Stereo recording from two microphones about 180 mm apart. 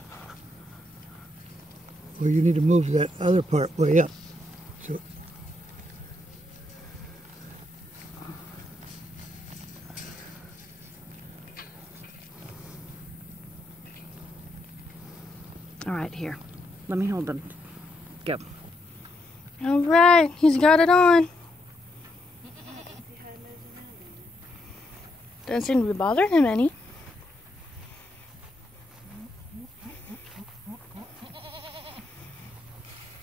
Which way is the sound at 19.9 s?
5° left (ahead or behind).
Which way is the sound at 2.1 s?
45° right (ahead or behind).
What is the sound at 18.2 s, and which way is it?
Speech, 30° right (ahead or behind).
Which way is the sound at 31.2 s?
30° right (ahead or behind).